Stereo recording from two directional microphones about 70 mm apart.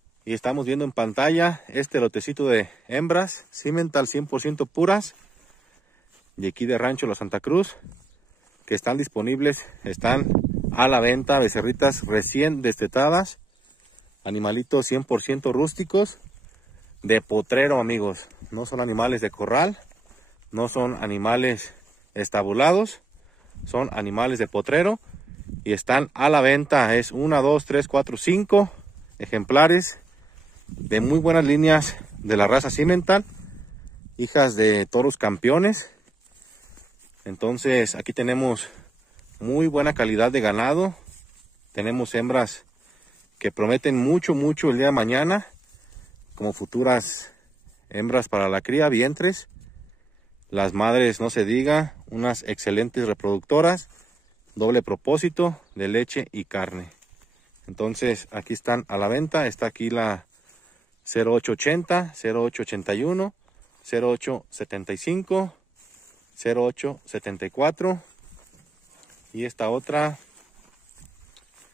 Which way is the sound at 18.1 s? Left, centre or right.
Left.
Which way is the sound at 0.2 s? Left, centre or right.
Centre.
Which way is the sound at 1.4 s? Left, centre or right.
Left.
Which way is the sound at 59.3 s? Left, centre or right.
Left.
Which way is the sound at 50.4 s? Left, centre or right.
Centre.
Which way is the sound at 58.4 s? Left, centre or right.
Left.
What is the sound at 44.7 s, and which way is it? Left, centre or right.
Speech, left.